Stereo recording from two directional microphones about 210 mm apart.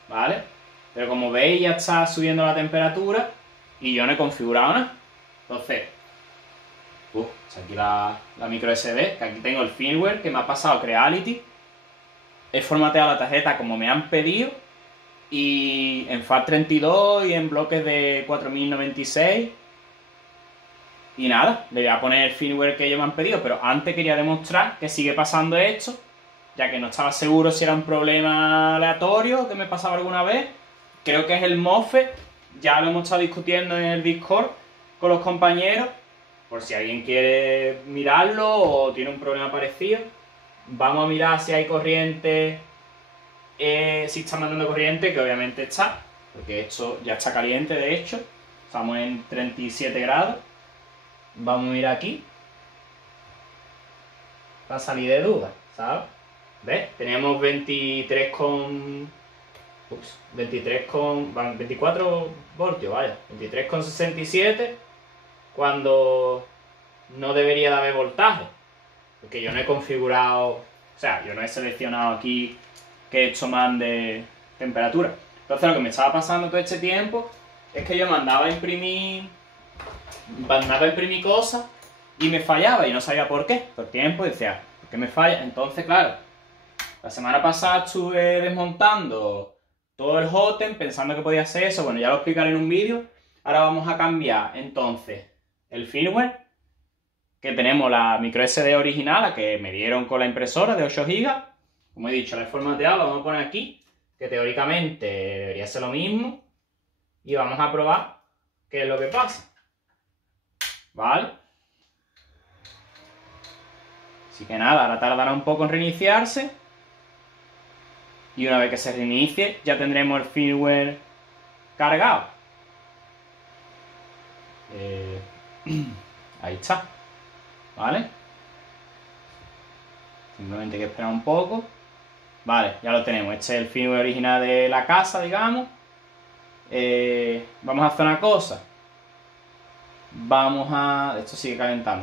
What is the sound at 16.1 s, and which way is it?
Speech, 15° left (ahead or behind).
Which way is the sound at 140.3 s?
5° right (ahead or behind).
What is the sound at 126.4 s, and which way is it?
Speech, 5° left (ahead or behind).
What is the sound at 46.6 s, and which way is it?
Speech, 20° left (ahead or behind).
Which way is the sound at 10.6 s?
10° left (ahead or behind).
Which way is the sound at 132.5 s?
Centre (ahead or behind).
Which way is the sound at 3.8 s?
5° left (ahead or behind).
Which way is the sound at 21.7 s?
20° left (ahead or behind).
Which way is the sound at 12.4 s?
20° left (ahead or behind).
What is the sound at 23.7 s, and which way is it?
Speech, centre (ahead or behind).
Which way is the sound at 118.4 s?
5° left (ahead or behind).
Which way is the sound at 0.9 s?
5° right (ahead or behind).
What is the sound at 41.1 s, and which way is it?
Speech, 5° right (ahead or behind).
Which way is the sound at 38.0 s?
Centre (ahead or behind).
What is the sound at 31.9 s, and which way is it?
Speech, 5° right (ahead or behind).